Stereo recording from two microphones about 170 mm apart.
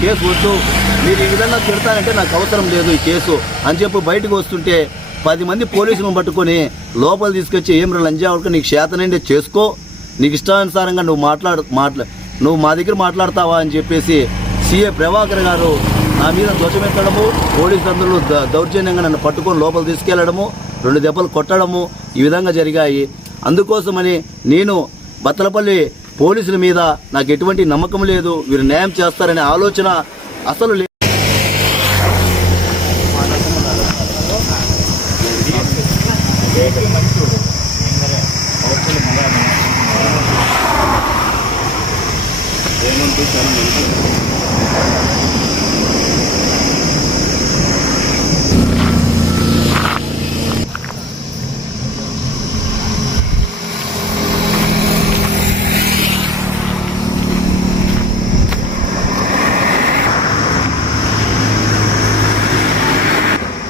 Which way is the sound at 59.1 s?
55° right (ahead or behind).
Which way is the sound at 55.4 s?
65° right (ahead or behind).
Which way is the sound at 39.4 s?
55° right (ahead or behind).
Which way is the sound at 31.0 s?
60° right (ahead or behind).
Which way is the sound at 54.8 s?
35° right (ahead or behind).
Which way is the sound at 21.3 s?
5° right (ahead or behind).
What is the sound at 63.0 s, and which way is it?
Vehicle, 70° right (ahead or behind).